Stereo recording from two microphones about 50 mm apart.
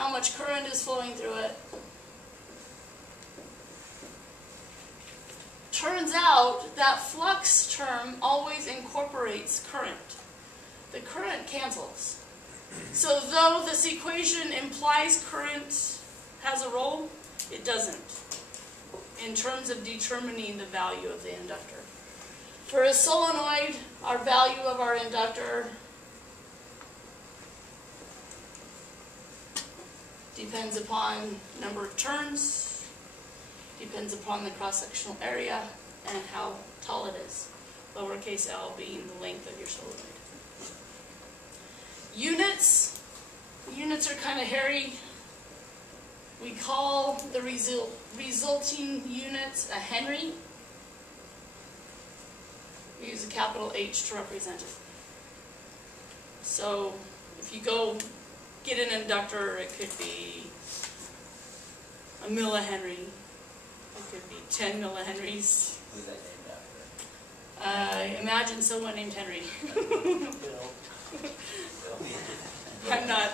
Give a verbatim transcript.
how much current is flowing through it. Turns out that flux term always incorporates current. The current cancels. So though this equation implies current has a role, it doesn't in terms of determining the value of the inductor. For a solenoid, our value of our inductor depends upon number of turns, depends upon the cross-sectional area, and how tall it is. Lowercase l being the length of your solenoid. Units. Units are kind of hairy. We call the resu resulting units a Henry. We use a capital H to represent it. So if you go get an inductor, it could be a millihenry. It could be ten millihenries. Who's that named after? Uh, imagine someone named Henry. I'm not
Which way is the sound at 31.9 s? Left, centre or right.
Centre.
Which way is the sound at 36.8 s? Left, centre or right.
Centre.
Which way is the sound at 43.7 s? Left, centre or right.
Centre.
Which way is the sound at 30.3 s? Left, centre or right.
Centre.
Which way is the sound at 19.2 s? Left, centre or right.
Centre.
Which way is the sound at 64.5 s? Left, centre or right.
Centre.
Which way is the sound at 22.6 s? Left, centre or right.
Centre.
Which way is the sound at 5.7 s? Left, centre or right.
Centre.